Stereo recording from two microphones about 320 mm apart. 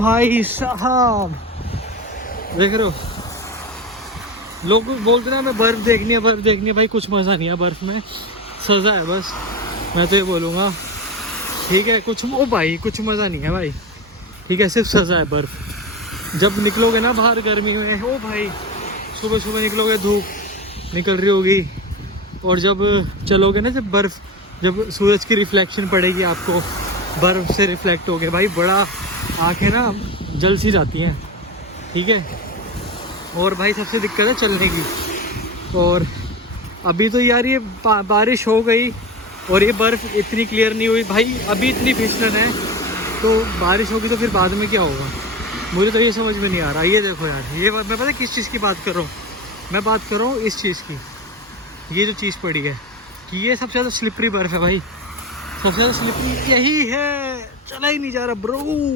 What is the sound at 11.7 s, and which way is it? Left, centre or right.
Speech, centre.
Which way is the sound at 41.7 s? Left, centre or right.
Left.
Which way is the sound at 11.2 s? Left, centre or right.
Centre.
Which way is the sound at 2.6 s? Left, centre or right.
Centre.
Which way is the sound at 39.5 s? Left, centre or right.
Centre.